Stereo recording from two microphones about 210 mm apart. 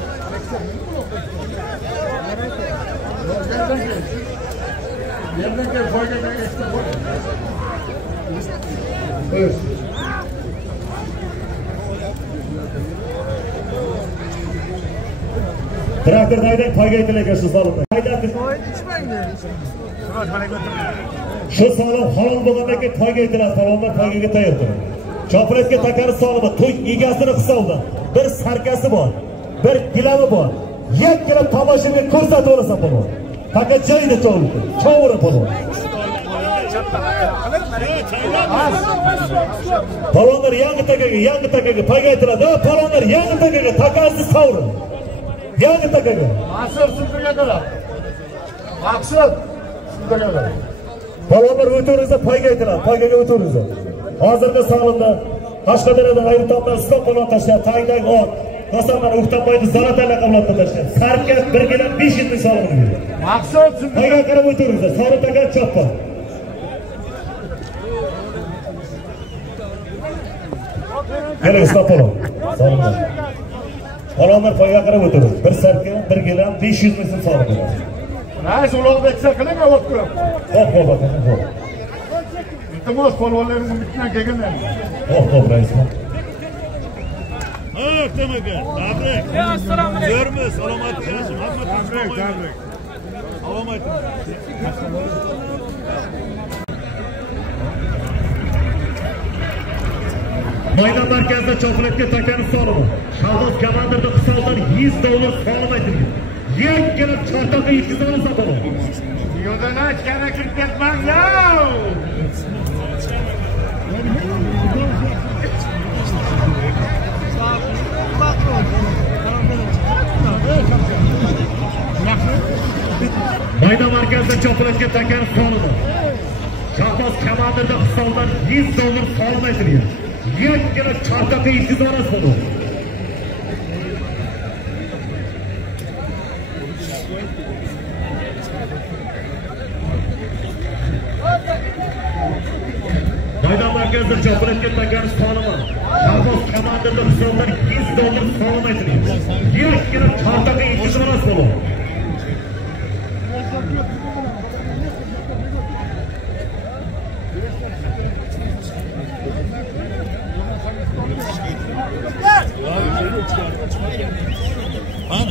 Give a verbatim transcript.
Evet. Traktordaydan toyga aytilayotgan shu solimni. Haydab toy ichmanglar. Shu solim halol bo'lgandan keyin toyga aytiladi. Salomlar toyga tayyor turadi. Chopiratga takari solimi to'y egasini hisobida. Bir sarkasi bor, bir gilavi bor. Yakkina tomoshabin ko'rsatib olasan bo'ladi. Faqat joyida to'g'ri. To'g'ri bo'ladi. Palonlar yangi takaga, yangi takaga toyga aytiladi. Palonlar yangi takaga takasi savri. Yangi takaga. Maqsad sindirganlar. Maqsad sindirganlar. Palonlar o'tiriza toyga aytiladi. Toygaga o'tiriza. Hozirda solimda Qashqadaryoda ayrim tomdan islom qo'lon tashlab, tagdagi ot, Qo'samdan O'xtaboyni Zalotali qavlotda tashlab. Sarkat bir gina besh yil solimni. Maqsad toyga qarab o'tiriza. Sori taka choppa. Keling stopolo. Solimlar. Palonlar toyga qarab o'tiradi. Bir sarka, bir gilam besh yuz ming so'm solim beradi. Rais Ulug'beksa qiling olib ko'rib. Xo'p, xo'p, xo'p. Iltimos polvonlaringizni bitgan kelganlar. Xo'p, xo'p, rais. Ha, tamaga. Tabrik. Assalomu alaykum. Ko'rmiz, salomatlik. Hamma tabrik, tabrik. Salomat. Maydon markazida chopiratga takani solimi. Shavdoz komandirda hisobdan yuz dollar solim aytilgan. Yakkina chortoqqa yetkazib olsa bo'ladi. Yo'ldan ochgani kirib ketmang, yo! Maydon markazida chopiratga takani solimi. Shavdoz komandirda hisobdan yuz dollar solim aytilgan. Yakkina chortoqqa yetkazib olsa bo'ladi. Maydon markazida chopiratga takani solimi. Shavdoz komandirda hisobdan yuz dollar solim aytilgan. Yakkina chortoqqa yetkazib olsa bo'ladi.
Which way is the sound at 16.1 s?
40° left (ahead or behind).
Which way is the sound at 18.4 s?
10° left (ahead or behind).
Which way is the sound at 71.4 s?
30° left (ahead or behind).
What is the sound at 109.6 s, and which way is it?
Speech, 60° left (ahead or behind).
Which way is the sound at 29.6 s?
25° left (ahead or behind).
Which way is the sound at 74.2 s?
30° left (ahead or behind).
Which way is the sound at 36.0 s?
30° right (ahead or behind).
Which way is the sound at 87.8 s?
40° right (ahead or behind).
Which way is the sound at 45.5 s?
25° left (ahead or behind).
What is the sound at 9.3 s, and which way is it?
Speech, 55° left (ahead or behind).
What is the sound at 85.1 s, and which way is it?
A man's voice, 40° left (ahead or behind).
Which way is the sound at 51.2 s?
15° left (ahead or behind).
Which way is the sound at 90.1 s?
40° right (ahead or behind).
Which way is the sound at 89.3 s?
5° left (ahead or behind).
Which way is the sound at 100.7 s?
60° left (ahead or behind).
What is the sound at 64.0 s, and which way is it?
A man's voice, 35° left (ahead or behind).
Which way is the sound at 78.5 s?
35° left (ahead or behind).